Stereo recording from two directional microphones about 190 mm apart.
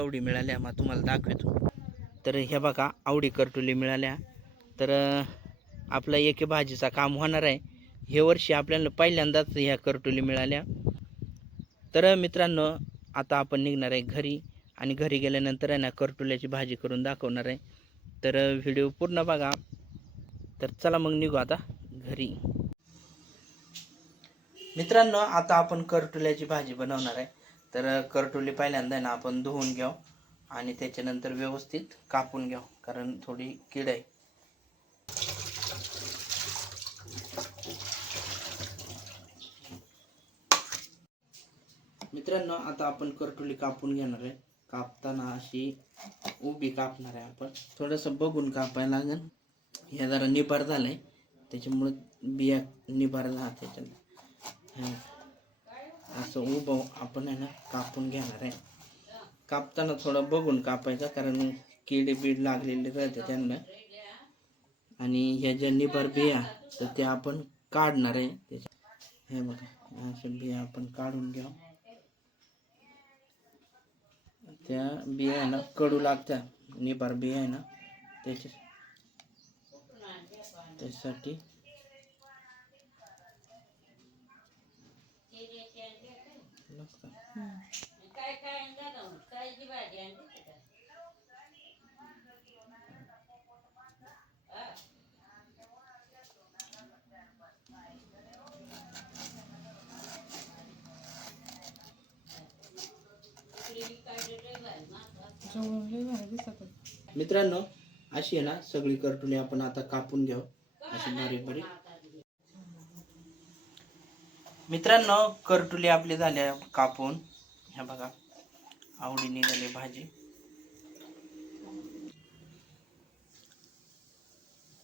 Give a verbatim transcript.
आवडी मिळाल्या मग तुम्हाला दाखवतो. तर ह्या बघा आवडी करटुली मिळाल्या. तर आपला एके भाजीचा काम होणार आहे. हे वर्षी आपल्याला पहिल्यांदाच ह्या करटुली मिळाल्या. तर मित्रांनो आता आपण निघणार आहे घरी आणि घरी गेल्यानंतर आहे ना करटुल्याची भाजी करून दाखवणार आहे. तर व्हिडिओ पूर्ण बघा. तर चला मग निघू आता घरी. मित्रांनो आता आपण करटुल्याची भाजी बनवणार आहे. तर करटुली पहिल्यांदा ना आपण धुवून घ्याव आणि त्याच्यानंतर व्यवस्थित कापून घ्याव, कारण थोडी कीड आहे. मित्रांनो आता आपण करटुली कापून घेणार आहे. कापताना अशी उभी कापणार आहे आपण. थोडंसं बघून कापायला लागेल. हे जरा निबार झालंय त्याच्यामुळे बिया निबार झाला त्याच्यात. असं उभं आपण आहे ना कापून घेणार आहे. कापताना थोडं बघून कापायचं, कारण किडे बीड लागलेले राहते त्यांना. आणि ह्या ज्या निबार बिया तर त्या आपण काढणार आहे. त्याच्या हे बघा अशा बिया आपण काढून घ्या. त्या बिया आहे ना कडू लागत्या, निबार बिया आहे ना त्याच्या त्यासाठी मित्रांनो अशी आहे ना सगळी करटुली आपण आता कापून घ्याव अशी बारीक बारीक. मित्रांनो करटुली आपली झाल्या कापून. ह्या बघा आवडी निघाली भाजी.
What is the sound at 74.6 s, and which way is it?
Speech, 25° left (ahead or behind).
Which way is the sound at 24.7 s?
5° left (ahead or behind).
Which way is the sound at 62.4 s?
35° left (ahead or behind).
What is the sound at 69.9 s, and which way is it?
Speech, 30° left (ahead or behind).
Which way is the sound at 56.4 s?
25° left (ahead or behind).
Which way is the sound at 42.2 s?
35° left (ahead or behind).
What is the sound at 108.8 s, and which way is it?
Speech, 30° left (ahead or behind).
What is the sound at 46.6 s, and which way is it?
Speech, 30° left (ahead or behind).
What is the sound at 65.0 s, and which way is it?
Speech, 30° left (ahead or behind).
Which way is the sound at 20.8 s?
10° left (ahead or behind).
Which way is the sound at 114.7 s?
Centre (ahead or behind).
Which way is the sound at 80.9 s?
30° left (ahead or behind).